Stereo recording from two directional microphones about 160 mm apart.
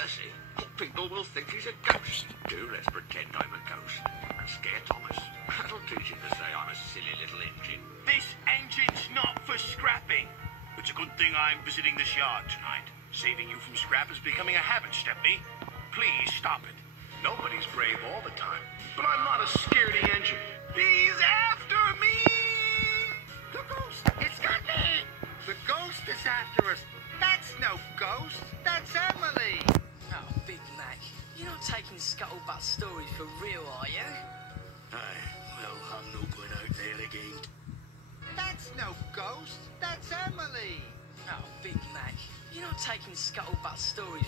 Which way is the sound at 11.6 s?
10° left (ahead or behind).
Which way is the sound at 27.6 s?
15° right (ahead or behind).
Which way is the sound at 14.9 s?
15° left (ahead or behind).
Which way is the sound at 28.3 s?
10° left (ahead or behind).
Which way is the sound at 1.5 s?
10° left (ahead or behind).